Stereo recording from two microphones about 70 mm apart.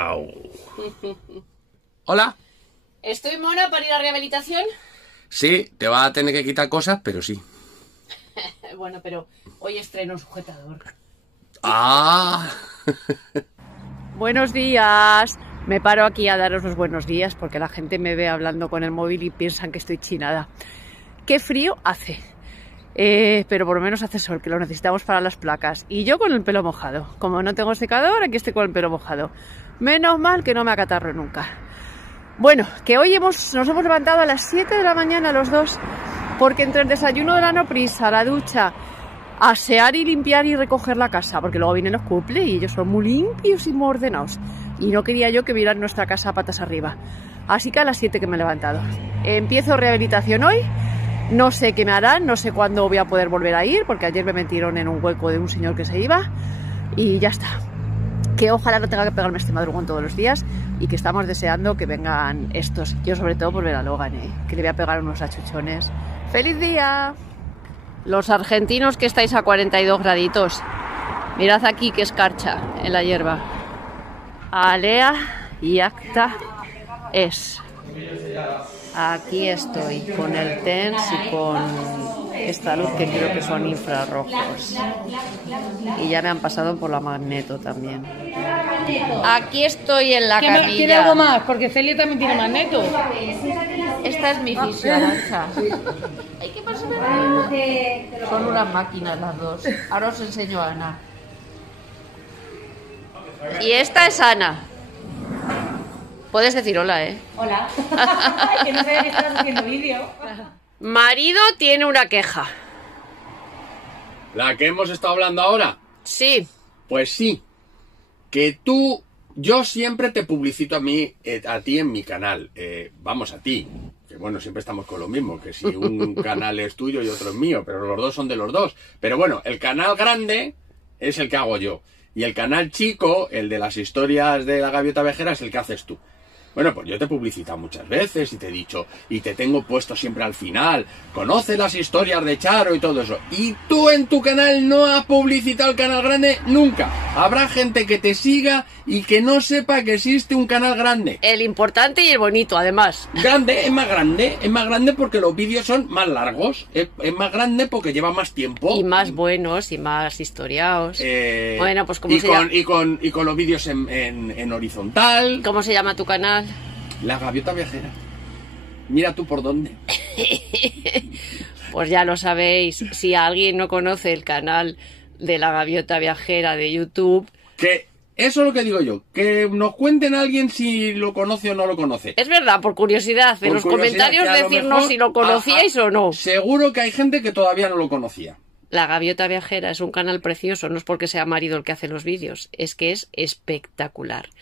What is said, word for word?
Hola. ¿Estoy mona para ir a rehabilitación? Sí, te va a tener que quitar cosas, pero sí. Bueno, pero hoy estreno sujetador. ¡Ah! Buenos días. Me paro aquí a daros los buenos días porque la gente me ve hablando con el móvil y piensan que estoy chinada. ¡Qué frío hace! Eh, pero por lo menos hace sol, que lo necesitamos para las placas. Y yo con el pelo mojado. Como no tengo secador, aquí estoy con el pelo mojado. Menos mal que no me acatarro nunca. Bueno, que hoy hemos, nos hemos levantado a las siete de la mañana los dos, porque entre el desayuno de la no prisa, la ducha, asear y limpiar y recoger la casa, porque luego vienen los cumple y ellos son muy limpios y muy ordenados. Y no quería yo que vieran nuestra casa patas arriba. Así que a las siete que me he levantado. Empiezo rehabilitación hoy. No sé qué me harán, no sé cuándo voy a poder volver a ir, porque ayer me metieron en un hueco de un señor que se iba. Y ya está. Que ojalá no tenga que pegarme este madrugón todos los días y que estamos deseando que vengan estos. Yo sobre todo por ver a Logan, ¿eh? Que le voy a pegar unos achuchones. ¡Feliz día! Los argentinos que estáis a cuarenta y dos graditos. Mirad aquí que escarcha en la hierba. Alea y acta es. Aquí estoy con el TENS y con esta luz que creo que son infrarrojos. Y ya me han pasado por la magneto también. Aquí estoy en la camilla. ¿Tiene algo más? Porque Celia también tiene magneto. Esta es mi fisio, Arancha. Ay, ¿qué pasa? Son unas máquinas las dos. Ahora os enseño a Ana. Y esta es Ana. Puedes decir hola, ¿eh? Hola. Que no sabía que estabas haciendo vídeo. Marido tiene una queja. ¿La que hemos estado hablando ahora? Sí. Pues sí. Que tú... Yo siempre te publicito a mí, eh, a ti en mi canal. Eh, vamos, a ti. Que bueno, siempre estamos con lo mismo. Que si un canal es tuyo y otro es mío. Pero los dos son de los dos. Pero bueno, el canal grande es el que hago yo. Y el canal chico, el de las historias de la gaviota vejera, es el que haces tú. Bueno, pues yo te he publicitado muchas veces y te he dicho, y te tengo puesto siempre al final, conoce las historias de Charo y todo eso. Y tú en tu canal no has publicitado el canal grande nunca. Habrá gente que te siga y que no sepa que existe un canal grande. El importante y el bonito, además. Grande, es más grande, es más grande porque los vídeos son más largos, es, es más grande porque lleva más tiempo. Y más buenos y más historiados. Eh, bueno, pues como y, se con, llama... y, con, y con los vídeos en, en, en horizontal. ¿Cómo se llama tu canal? La gaviota viajera. Mira tú por dónde. Pues ya lo sabéis. Si alguien no conoce el canal de la gaviota viajera de YouTube... Que eso es lo que digo yo. Que nos cuenten a alguien si lo conoce o no lo conoce. Es verdad, por curiosidad. En los comentarios decirnos si lo conocíais a, a, o no. Seguro que hay gente que todavía no lo conocía. La gaviota viajera es un canal precioso. No es porque sea marido el que hace los vídeos. Es que es espectacular.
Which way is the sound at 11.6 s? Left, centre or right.
Left.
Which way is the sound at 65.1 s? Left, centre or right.
Left.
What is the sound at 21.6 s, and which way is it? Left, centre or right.
A woman's voice, left.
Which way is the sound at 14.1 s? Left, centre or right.
Left.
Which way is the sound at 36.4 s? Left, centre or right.
Left.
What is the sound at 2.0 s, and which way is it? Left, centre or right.
Speech, left.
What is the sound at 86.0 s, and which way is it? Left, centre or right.
Speech, left.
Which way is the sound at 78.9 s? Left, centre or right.
Left.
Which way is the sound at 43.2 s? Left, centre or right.
Left.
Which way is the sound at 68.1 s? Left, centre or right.
Centre.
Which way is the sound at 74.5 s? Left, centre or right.
Centre.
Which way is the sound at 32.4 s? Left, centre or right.
Left.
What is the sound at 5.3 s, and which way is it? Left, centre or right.
Speech, left.